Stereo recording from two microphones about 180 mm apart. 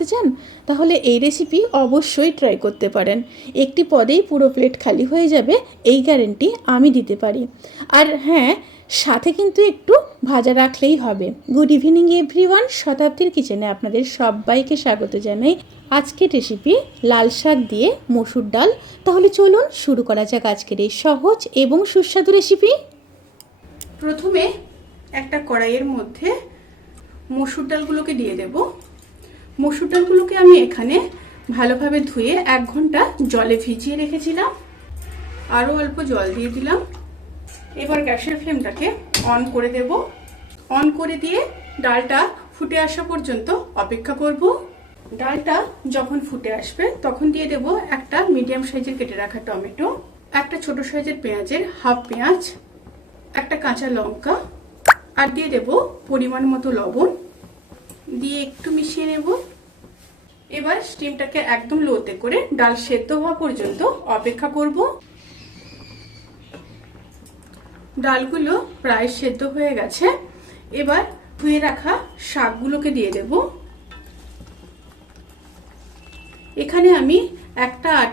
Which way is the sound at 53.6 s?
65° right (ahead or behind).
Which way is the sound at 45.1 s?
45° right (ahead or behind).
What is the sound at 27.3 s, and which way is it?
A woman's voice, 60° right (ahead or behind).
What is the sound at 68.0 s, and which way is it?
A woman's voice, 65° right (ahead or behind).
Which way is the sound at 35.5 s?
60° right (ahead or behind).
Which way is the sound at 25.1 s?
60° right (ahead or behind).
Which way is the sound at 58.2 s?
70° right (ahead or behind).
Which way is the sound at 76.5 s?
50° right (ahead or behind).